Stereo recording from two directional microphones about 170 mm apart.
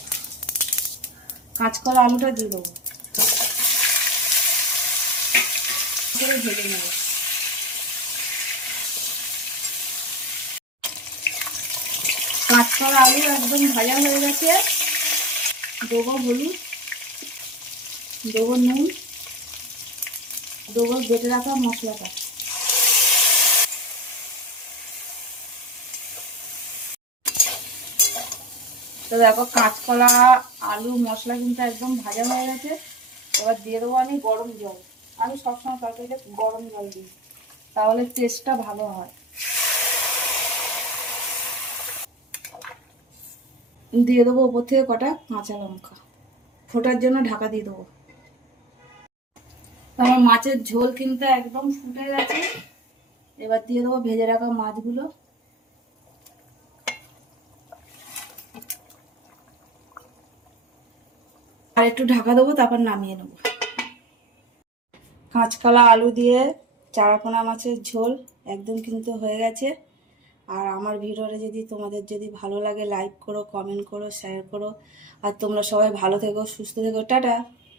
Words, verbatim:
কাঁচকলা আলুটা দিয়ে দেবো, ভেজে নেব। কাঁচকলা আলু একদম ভাজা হয়ে গেছে। দেবো হলুদ, দেবো নুন, দেবো বেটে রাখা মশলাটা। তো দেখো কাঁচকলা আলু মশলা কিন্তু একদম ভাজা হয়ে গেছে। এবার দিয়ে দেবো আমি গরম জল। আমি সবসময় তরকারিতে গরম জল দিই, তাহলে টেস্টটা ভালো হয়। দিয়ে দেবো ওপর থেকে কটা কাঁচা লঙ্কা, ফোটার জন্য ঢাকা দিয়ে দেবো। আমার মাছের ঝোল কিন্তু একদম ফুটে গেছে। এবার দিয়ে দেবো ভেজে রাখা মাছগুলো। আর একটু ঢাকা দেবো, তারপর নামিয়ে নেবো। কাঁচকলা আলু দিয়ে চারাপোনা মাছের ঝোল একদম কিন্তু হয়ে গেছে। আর আমার ভিডিওটা যদি তোমাদের যদি ভালো লাগে লাইক করো, কমেন্ট করো, শেয়ার করো। আর তোমরা সবাই ভালো থেকো, সুস্থ থেকো। টাটা।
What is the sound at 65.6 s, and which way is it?
Speech, 40° right (ahead or behind).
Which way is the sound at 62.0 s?
60° right (ahead or behind).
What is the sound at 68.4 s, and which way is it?
Speech, 55° right (ahead or behind).